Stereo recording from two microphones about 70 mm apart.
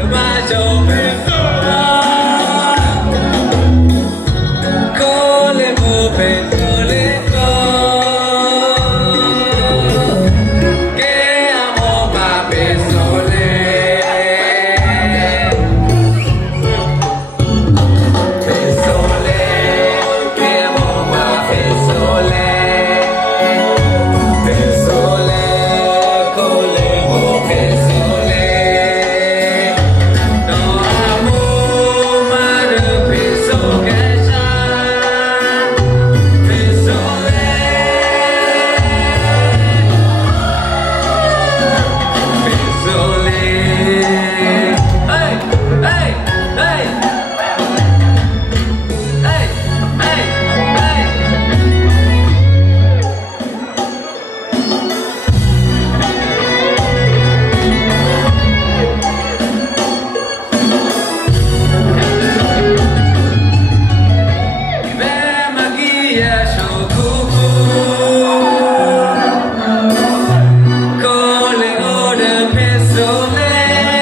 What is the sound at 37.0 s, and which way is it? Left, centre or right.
Music, left.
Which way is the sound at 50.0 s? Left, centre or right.
Left.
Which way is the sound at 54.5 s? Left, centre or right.
Left.